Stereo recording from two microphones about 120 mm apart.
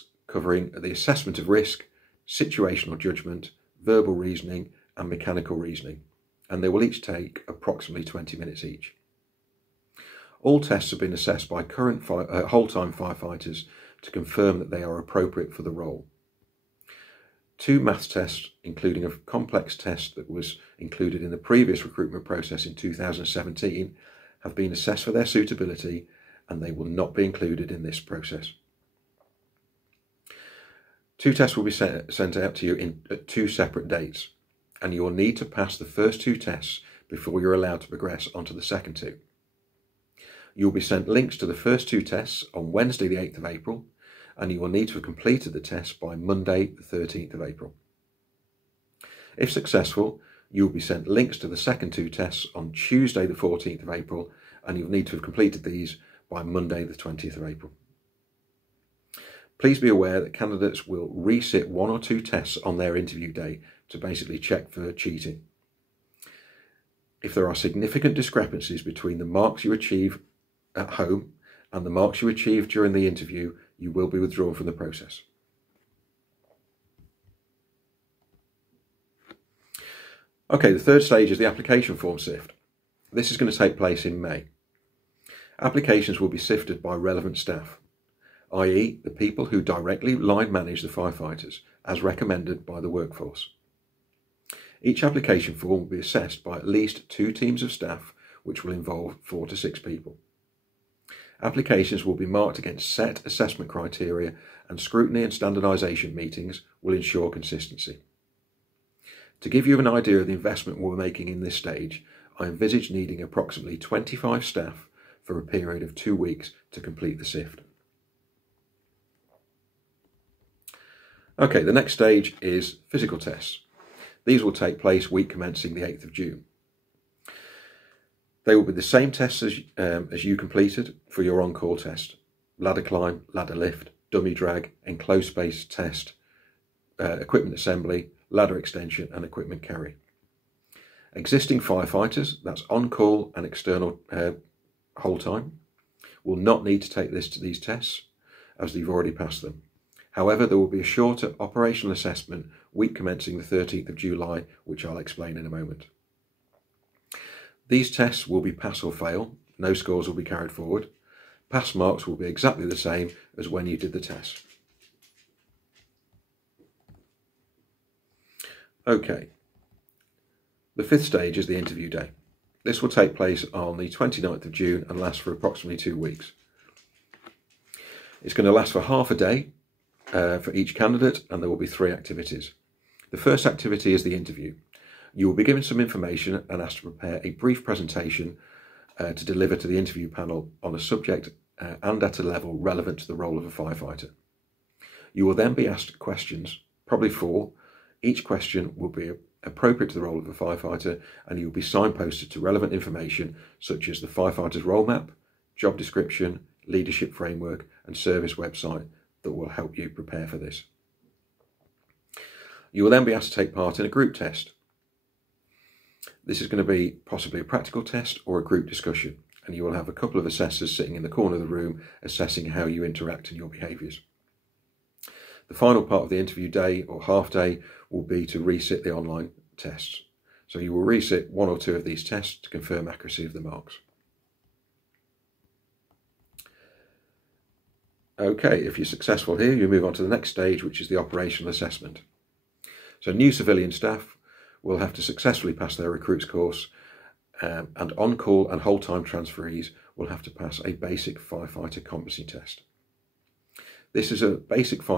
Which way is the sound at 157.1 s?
20° right (ahead or behind).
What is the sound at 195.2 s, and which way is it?
Speech, 20° right (ahead or behind).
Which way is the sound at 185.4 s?
20° right (ahead or behind).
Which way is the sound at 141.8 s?
20° right (ahead or behind).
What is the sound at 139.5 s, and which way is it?
Speech, 25° right (ahead or behind).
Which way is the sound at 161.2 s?
20° right (ahead or behind).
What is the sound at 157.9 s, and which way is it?
Speech, 20° right (ahead or behind).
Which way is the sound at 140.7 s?
15° right (ahead or behind).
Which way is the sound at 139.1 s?
20° right (ahead or behind).